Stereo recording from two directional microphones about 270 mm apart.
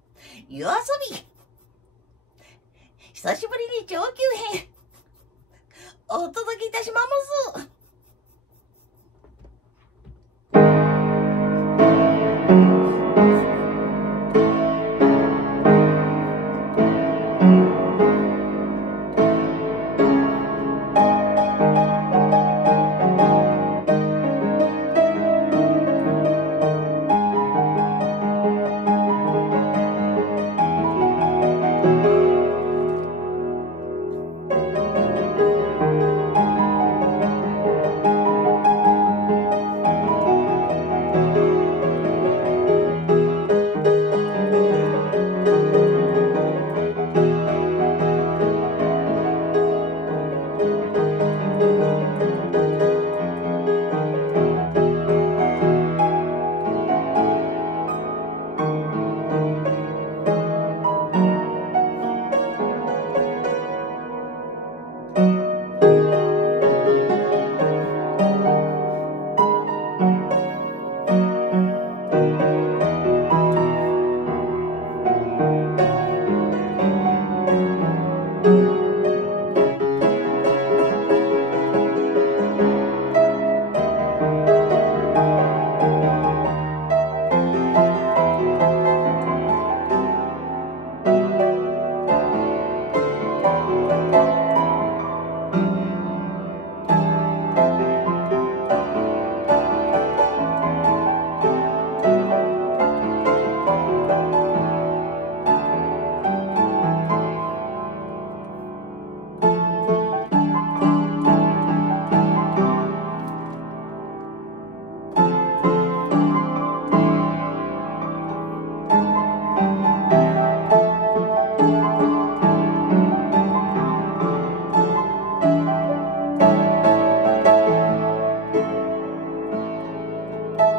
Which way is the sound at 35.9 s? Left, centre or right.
Right.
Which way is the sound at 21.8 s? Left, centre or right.
Right.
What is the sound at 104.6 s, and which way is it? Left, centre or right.
Music, right.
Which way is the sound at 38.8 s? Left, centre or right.
Right.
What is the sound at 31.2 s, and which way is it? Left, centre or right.
Music, right.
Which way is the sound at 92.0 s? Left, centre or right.
Right.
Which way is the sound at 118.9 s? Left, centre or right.
Right.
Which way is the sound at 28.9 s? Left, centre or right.
Right.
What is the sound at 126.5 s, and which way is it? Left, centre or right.
Music, right.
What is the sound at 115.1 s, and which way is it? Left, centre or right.
Music, right.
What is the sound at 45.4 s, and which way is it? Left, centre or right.
Music, right.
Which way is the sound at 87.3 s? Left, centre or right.
Right.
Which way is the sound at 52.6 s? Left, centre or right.
Right.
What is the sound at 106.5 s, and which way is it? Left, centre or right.
Music, right.